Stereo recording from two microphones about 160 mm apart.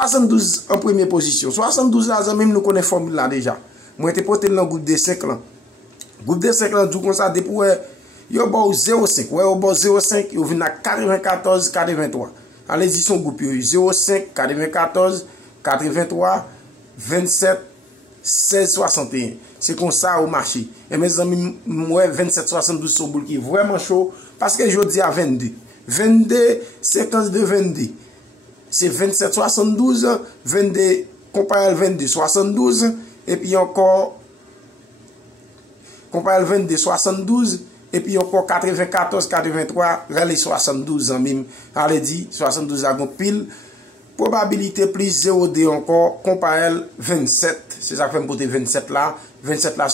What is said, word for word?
soixante-douze en première position. soixante-douze là, même nous connaissons formule là déjà. Moi, j'étais porté dans le groupe de cinq là. Groupe de cinq là, tout comme ça, depuis yo bon zéro virgule cinq. Ouais, au bon zéro virgule cinq, yo vient à quatre-vingt-quatorze quatre-vingt-trois. Allez, dis son groupe zéro virgule cinq, quatre-vingt-quatorze, quatre-vingt-trois, vingt-sept, seize, soixante et un. C'est comme ça au marché. Et mes amis, moi, vingt-sept, soixante-douze sur boule qui est vraiment chaud. Parce que je dis à vingt-deux. vingt-deux, cinquante-deux, vingt-deux. C'est vingt-sept, soixante-douze, vingt-deux, comparé vingt-deux, soixante-douze. Et puis encore, comparé vingt-deux, soixante-douze. Et puis encore quatre-vingt-quatorze, quatre-vingt-trois, les soixante-douze ans même. Allez dit, soixante-douze ans pile. Probabilité plus zéro virgule deux encore, comparé vingt-sept. C'est ça que fait me porter vingt-sept là. vingt-sept là.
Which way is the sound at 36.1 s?
15° left (ahead or behind).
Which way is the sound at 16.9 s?
15° left (ahead or behind).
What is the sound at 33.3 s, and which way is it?
A man's voice, 15° left (ahead or behind).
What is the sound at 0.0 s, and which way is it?
Speech, 20° left (ahead or behind).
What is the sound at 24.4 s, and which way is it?
A man's voice, 20° left (ahead or behind).